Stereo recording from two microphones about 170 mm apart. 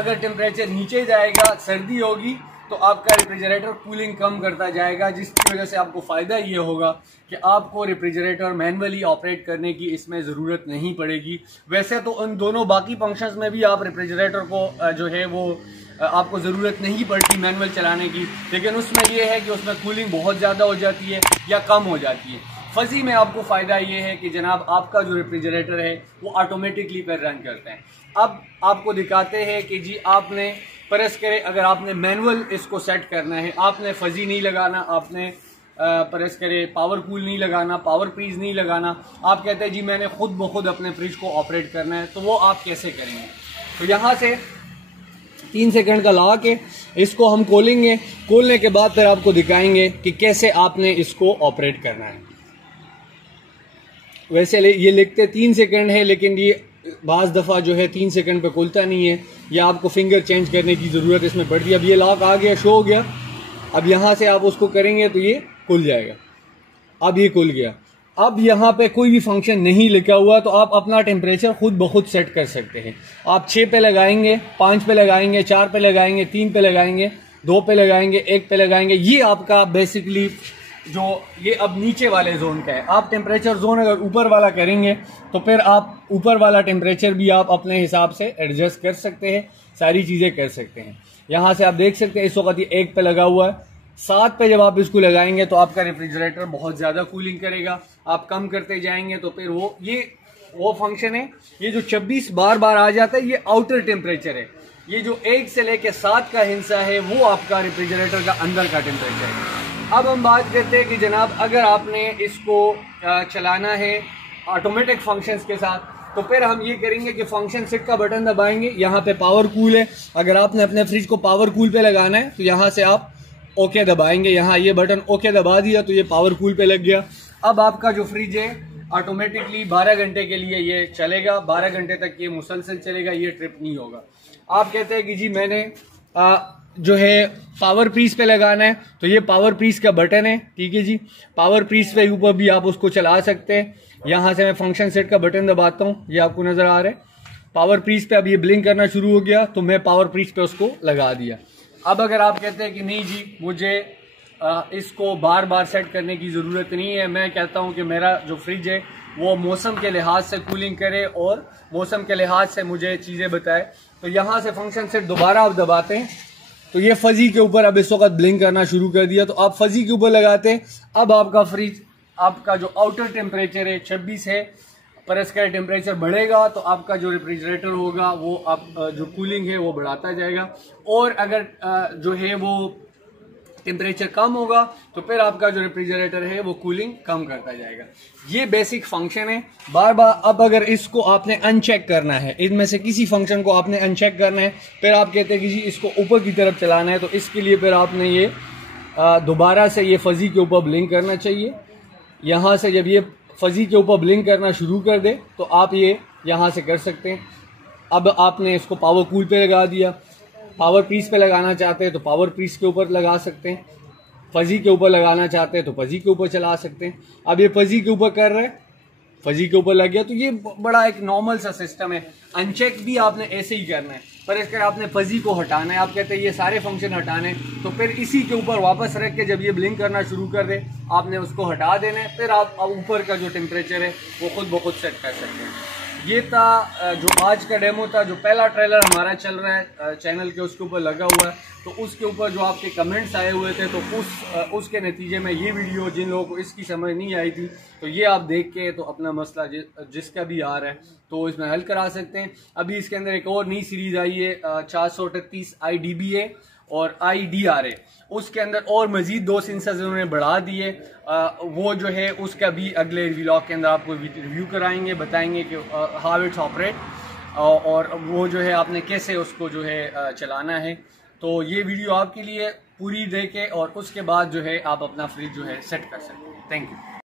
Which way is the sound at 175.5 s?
35° right (ahead or behind).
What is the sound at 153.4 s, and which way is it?
A man's voice, 10° right (ahead or behind).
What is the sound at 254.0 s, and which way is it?
Speech, 15° right (ahead or behind).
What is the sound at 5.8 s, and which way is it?
Speech, 25° right (ahead or behind).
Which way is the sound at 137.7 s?
55° left (ahead or behind).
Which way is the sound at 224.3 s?
10° right (ahead or behind).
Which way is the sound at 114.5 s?
20° right (ahead or behind).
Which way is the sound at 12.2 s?
30° right (ahead or behind).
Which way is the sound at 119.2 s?
45° left (ahead or behind).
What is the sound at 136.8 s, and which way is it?
A man's voice, 45° left (ahead or behind).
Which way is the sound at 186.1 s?
5° right (ahead or behind).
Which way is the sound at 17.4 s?
30° right (ahead or behind).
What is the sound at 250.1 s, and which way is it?
Speech, 20° right (ahead or behind).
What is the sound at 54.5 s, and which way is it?
A man's voice, 45° left (ahead or behind).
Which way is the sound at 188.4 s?
5° left (ahead or behind).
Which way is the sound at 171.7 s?
10° right (ahead or behind).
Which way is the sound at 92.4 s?
45° left (ahead or behind).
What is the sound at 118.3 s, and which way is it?
Speech, 30° left (ahead or behind).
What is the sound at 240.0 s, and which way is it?
Speech, 25° right (ahead or behind).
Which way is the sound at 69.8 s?
45° left (ahead or behind).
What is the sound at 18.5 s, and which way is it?
A man's voice, centre (ahead or behind).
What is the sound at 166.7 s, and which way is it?
A man's voice, 45° left (ahead or behind).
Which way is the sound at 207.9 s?
45° left (ahead or behind).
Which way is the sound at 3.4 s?
25° right (ahead or behind).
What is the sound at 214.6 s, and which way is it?
Speech, 45° left (ahead or behind).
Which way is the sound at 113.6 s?
Centre (ahead or behind).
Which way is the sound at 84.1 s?
45° left (ahead or behind).